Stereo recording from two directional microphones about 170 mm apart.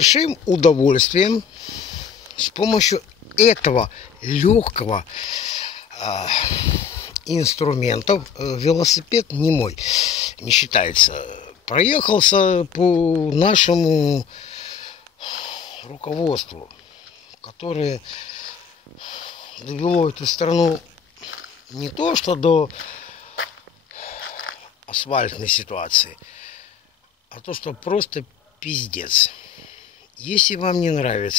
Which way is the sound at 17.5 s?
40° left (ahead or behind).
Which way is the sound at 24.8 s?
30° left (ahead or behind).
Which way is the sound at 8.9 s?
15° left (ahead or behind).